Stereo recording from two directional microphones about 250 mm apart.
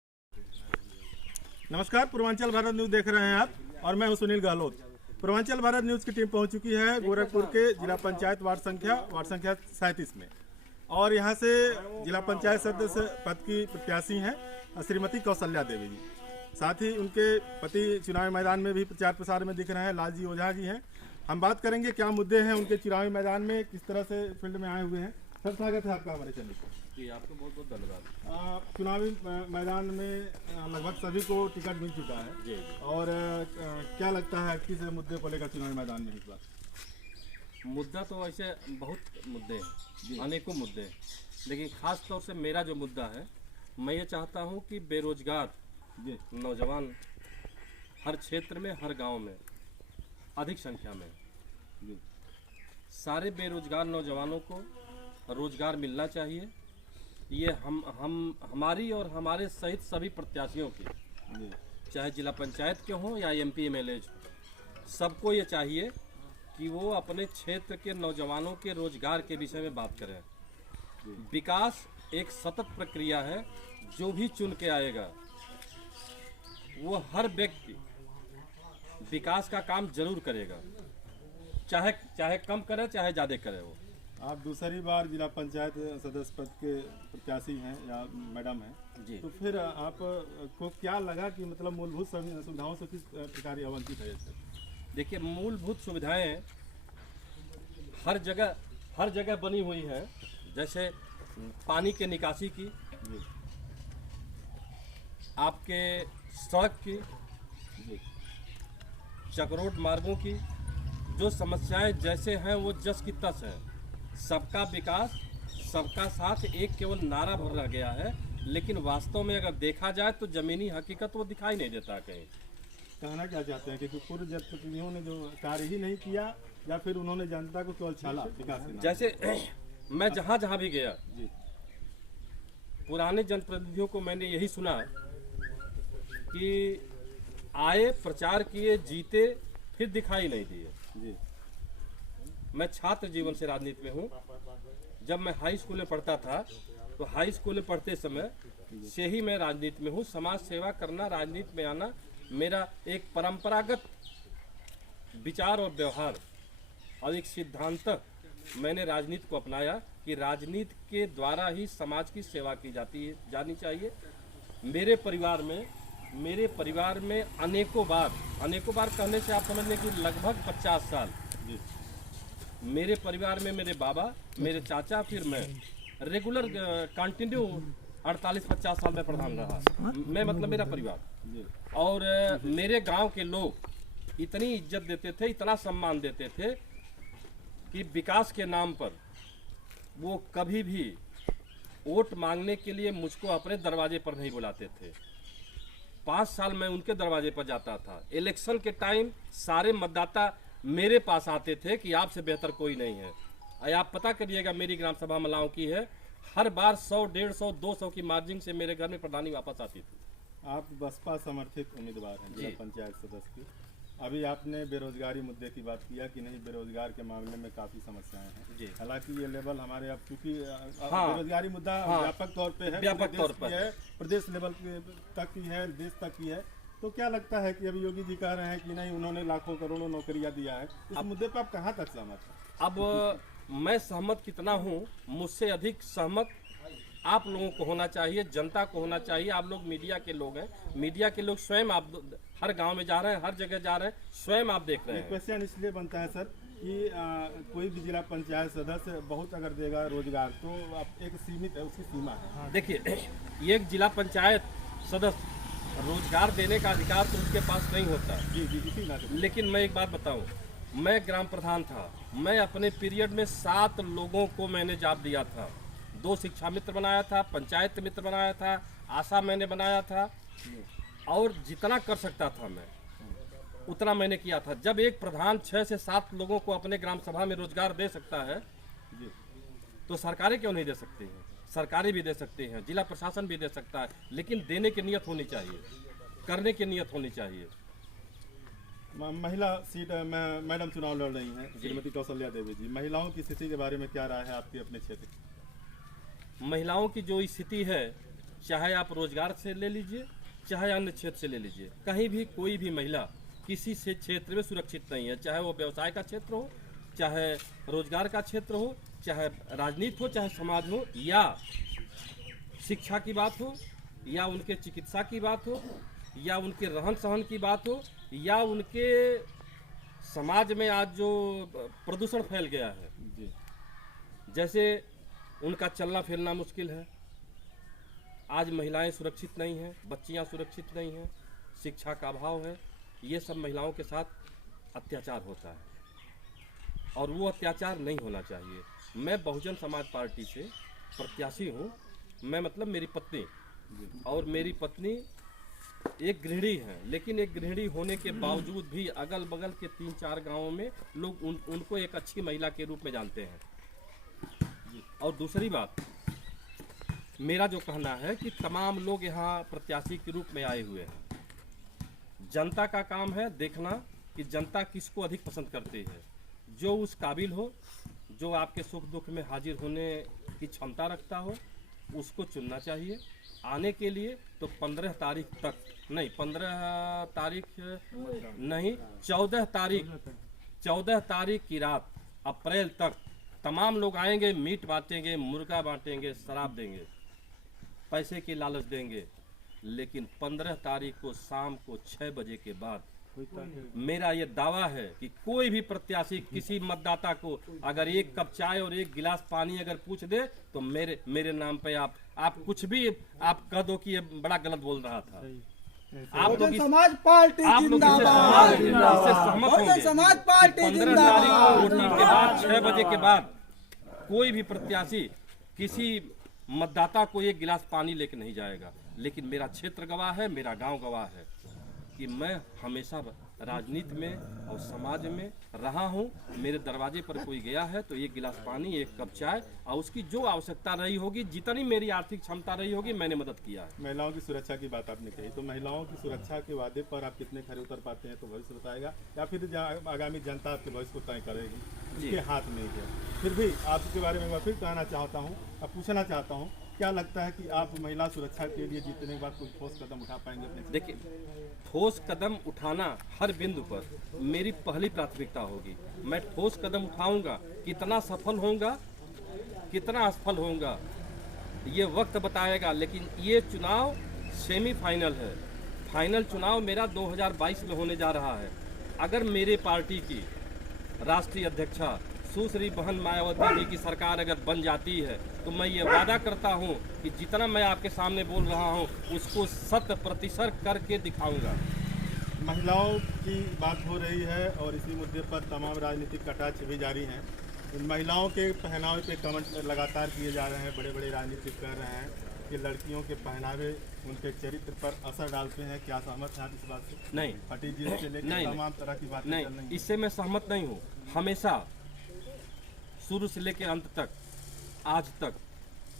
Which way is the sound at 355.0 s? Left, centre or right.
Centre.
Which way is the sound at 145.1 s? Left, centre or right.
Centre.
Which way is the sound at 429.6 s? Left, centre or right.
Left.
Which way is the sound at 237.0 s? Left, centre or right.
Centre.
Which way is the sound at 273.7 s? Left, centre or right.
Centre.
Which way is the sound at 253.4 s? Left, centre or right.
Centre.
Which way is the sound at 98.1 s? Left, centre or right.
Centre.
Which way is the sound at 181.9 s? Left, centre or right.
Centre.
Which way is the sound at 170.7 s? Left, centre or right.
Left.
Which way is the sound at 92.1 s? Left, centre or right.
Centre.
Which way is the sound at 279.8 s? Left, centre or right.
Centre.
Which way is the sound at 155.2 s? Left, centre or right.
Centre.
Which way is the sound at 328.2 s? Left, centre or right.
Centre.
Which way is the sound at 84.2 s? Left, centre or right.
Left.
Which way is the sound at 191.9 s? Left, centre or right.
Centre.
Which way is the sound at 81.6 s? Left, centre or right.
Centre.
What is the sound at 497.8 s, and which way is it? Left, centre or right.
Speech, centre.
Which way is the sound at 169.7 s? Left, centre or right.
Left.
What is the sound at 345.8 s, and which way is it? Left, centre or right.
Speech, centre.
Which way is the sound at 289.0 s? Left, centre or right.
Centre.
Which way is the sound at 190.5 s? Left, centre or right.
Centre.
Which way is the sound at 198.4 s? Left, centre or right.
Left.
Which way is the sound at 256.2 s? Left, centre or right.
Centre.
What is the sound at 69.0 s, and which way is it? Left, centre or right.
Speech, centre.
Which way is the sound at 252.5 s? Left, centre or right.
Centre.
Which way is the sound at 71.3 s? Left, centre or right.
Centre.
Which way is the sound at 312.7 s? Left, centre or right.
Centre.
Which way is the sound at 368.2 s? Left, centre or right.
Centre.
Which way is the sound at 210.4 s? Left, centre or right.
Left.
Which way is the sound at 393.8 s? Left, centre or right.
Centre.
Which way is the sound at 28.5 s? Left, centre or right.
Left.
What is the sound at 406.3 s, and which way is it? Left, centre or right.
Speech, left.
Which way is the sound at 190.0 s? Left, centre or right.
Left.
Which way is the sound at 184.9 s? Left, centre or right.
Centre.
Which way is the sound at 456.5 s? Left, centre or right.
Centre.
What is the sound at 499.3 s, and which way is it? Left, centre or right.
Speech, centre.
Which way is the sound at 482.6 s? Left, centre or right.
Centre.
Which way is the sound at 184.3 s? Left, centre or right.
Left.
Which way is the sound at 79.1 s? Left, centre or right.
Centre.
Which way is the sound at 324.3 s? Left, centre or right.
Centre.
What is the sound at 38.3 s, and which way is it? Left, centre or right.
Speech, centre.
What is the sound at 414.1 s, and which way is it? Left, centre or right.
A man's voice, centre.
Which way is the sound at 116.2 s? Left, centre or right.
Centre.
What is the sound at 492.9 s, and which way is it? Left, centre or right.
Speech, centre.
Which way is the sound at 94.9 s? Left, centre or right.
Centre.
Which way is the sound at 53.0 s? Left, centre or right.
Centre.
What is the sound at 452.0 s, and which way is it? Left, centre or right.
A man's voice, centre.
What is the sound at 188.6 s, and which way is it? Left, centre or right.
Speech, left.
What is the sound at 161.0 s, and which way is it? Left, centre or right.
Speech, centre.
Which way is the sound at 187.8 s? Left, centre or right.
Centre.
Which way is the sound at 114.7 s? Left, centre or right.
Centre.